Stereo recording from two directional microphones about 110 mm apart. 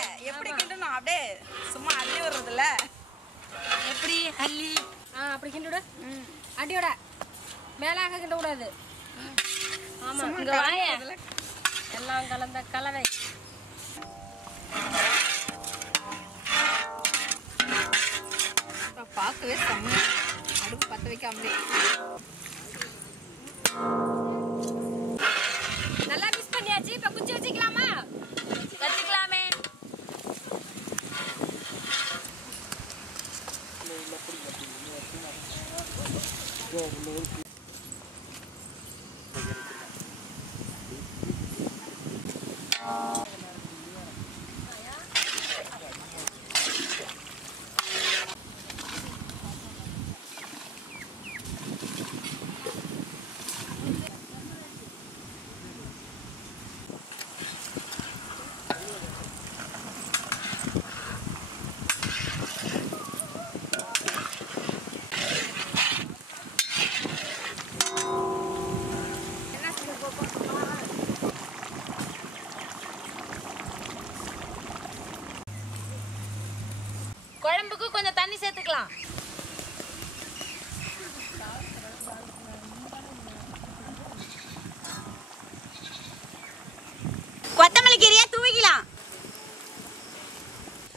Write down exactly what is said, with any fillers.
எப்படி கிண்டணும் அப்படியே சும்மா அள்ளி வர்றதுல எப்படி அள்ளி ஆ அப்படி கிண்டுட அடியோட மேலாக கிண்ட கூடாது ஆமா இங்க வாயே எல்லாம் கலந்த கலவை பார்க்கவே செம்ம அடுப்பு பற்ற வைக்காமலே நல்லா மிக்ஸ் பண்ணியாச்சு இப்ப குச்சி வச்சுக்கலாமா வச்சுக்கலாமே குழம்புக்கு கொஞ்சம் தண்ணி சேர்த்துக்கலாம் கொத்தமல்லி கீரையை தூவிக்கலாம்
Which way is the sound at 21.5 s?
25° right (ahead or behind).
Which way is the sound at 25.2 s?
Centre (ahead or behind).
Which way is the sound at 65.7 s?
20° right (ahead or behind).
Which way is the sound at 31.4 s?
30° left (ahead or behind).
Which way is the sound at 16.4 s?
15° right (ahead or behind).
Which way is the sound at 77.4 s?
Centre (ahead or behind).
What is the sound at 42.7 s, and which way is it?
Music, 5° right (ahead or behind).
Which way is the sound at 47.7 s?
5° left (ahead or behind).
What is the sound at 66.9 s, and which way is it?
Vehicle, centre (ahead or behind).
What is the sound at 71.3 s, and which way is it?
Boat, 5° right (ahead or behind).